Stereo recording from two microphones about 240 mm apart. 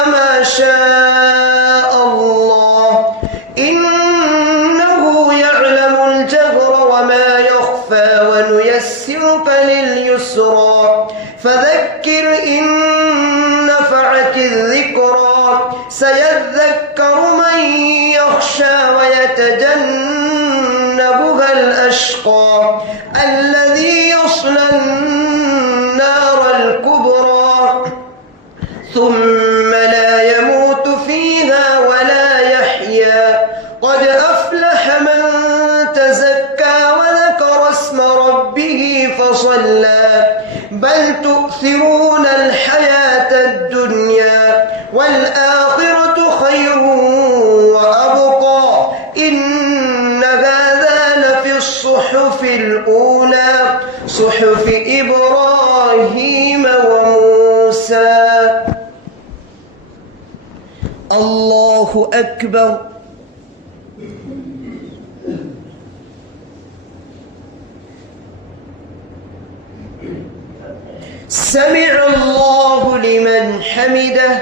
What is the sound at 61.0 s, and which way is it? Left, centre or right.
A man's voice, right.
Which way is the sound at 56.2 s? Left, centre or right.
Right.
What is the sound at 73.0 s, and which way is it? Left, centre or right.
A man's voice, right.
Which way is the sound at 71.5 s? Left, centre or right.
Right.